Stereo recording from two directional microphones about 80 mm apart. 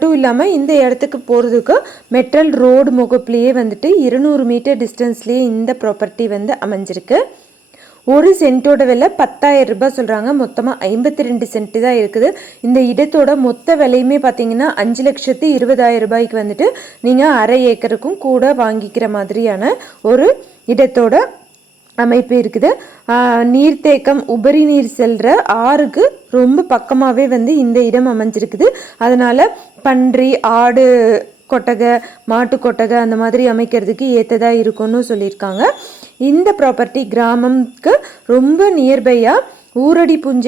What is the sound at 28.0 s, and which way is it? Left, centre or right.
A woman's voice, centre.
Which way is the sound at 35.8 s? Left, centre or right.
Left.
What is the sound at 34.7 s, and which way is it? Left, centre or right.
A woman's voice, right.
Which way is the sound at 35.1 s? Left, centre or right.
Right.